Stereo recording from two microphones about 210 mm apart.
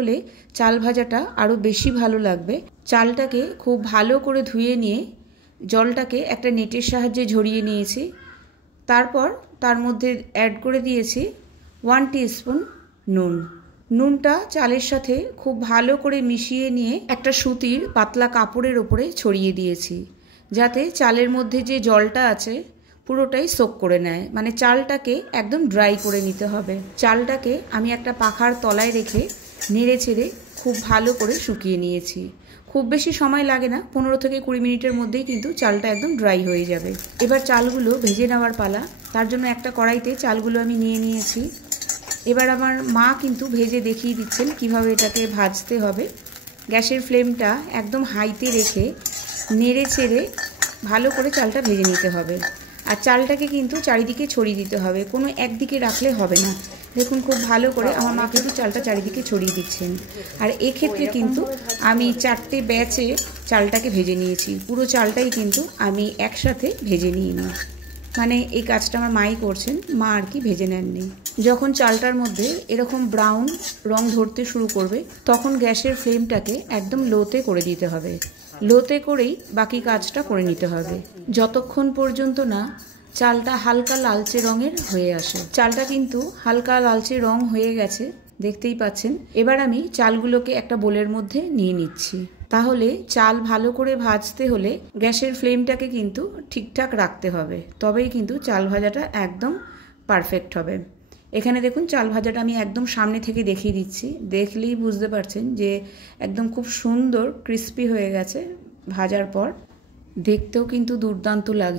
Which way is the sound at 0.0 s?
45° right (ahead or behind).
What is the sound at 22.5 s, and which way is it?
A woman's voice, 50° right (ahead or behind).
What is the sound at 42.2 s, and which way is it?
A woman's voice, 50° right (ahead or behind).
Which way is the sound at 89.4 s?
50° right (ahead or behind).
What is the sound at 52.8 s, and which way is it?
A woman's voice, 50° right (ahead or behind).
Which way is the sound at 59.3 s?
45° right (ahead or behind).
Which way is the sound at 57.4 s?
45° right (ahead or behind).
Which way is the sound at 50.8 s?
45° right (ahead or behind).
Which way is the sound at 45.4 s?
45° right (ahead or behind).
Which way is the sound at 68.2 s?
45° right (ahead or behind).